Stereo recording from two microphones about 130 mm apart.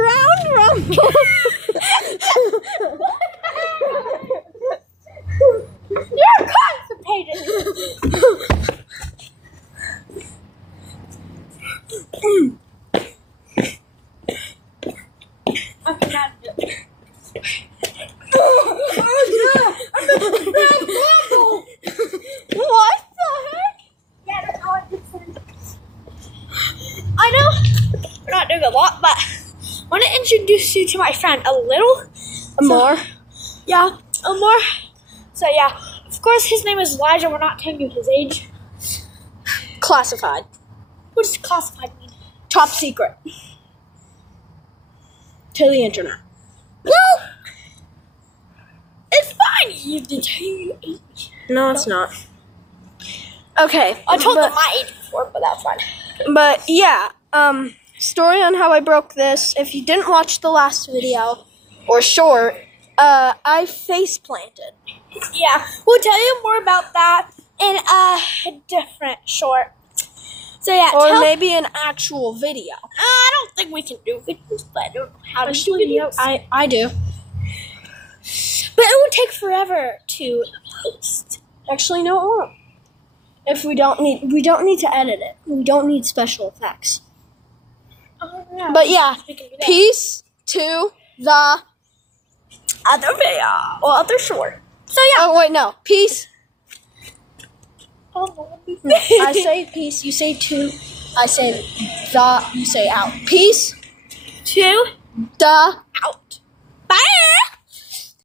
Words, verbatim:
Round from You're constipated. Okay, now do it. Oh yeah! I'm the round bubble! What the heck? Yeah, that's all I did. I know we're not doing a lot, but I want to introduce you to my friend a little so, more. Yeah, a more. So yeah, of course his name is Elijah. We're not telling you his age. Classified. What does classified mean? Top secret. To the internet. Well, it's fine. You have to tell your age. No, it's no. not. Okay. I told but, them my age before, but that's fine. But yeah, um, story on how I broke this. If you didn't watch the last video, or short, uh, I face planted. Yeah, we'll tell you more about that in a different short. So yeah, or tell, maybe an actual video. Uh, I don't think we can do videos, but I don't know how to do videos. I, I do. But it would take forever to post. Actually, no, it won't. If we don't need, we don't need to edit it. We don't need special effects. Oh, yeah. But yeah, peace to the other video or other short. So yeah. Oh wait, no, peace. Oh, no, I say peace. You say to. I say the. You say out. Peace to the out. Bye.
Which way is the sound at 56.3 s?
50° right (ahead or behind).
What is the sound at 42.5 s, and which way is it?
A woman's voice, 40° right (ahead or behind).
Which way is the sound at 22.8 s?
30° right (ahead or behind).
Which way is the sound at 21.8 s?
60° left (ahead or behind).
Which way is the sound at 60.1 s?
45° right (ahead or behind).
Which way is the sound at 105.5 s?
35° right (ahead or behind).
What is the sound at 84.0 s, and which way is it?
A woman's voice, 65° right (ahead or behind).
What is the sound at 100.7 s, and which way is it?
A woman's voice, 35° left (ahead or behind).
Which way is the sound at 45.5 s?
55° right (ahead or behind).